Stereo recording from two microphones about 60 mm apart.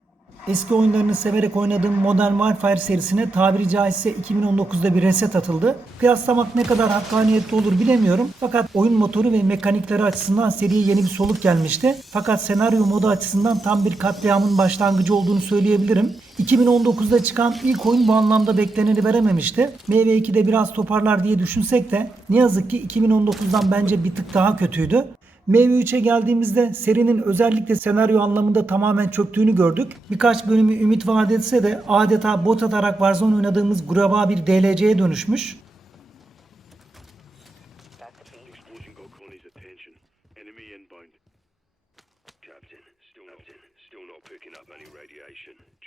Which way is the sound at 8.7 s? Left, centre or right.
Centre.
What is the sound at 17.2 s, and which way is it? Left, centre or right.
Speech, right.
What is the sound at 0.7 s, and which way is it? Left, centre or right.
Speech, right.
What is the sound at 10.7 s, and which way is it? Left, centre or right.
Speech, centre.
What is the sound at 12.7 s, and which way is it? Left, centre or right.
Speech, centre.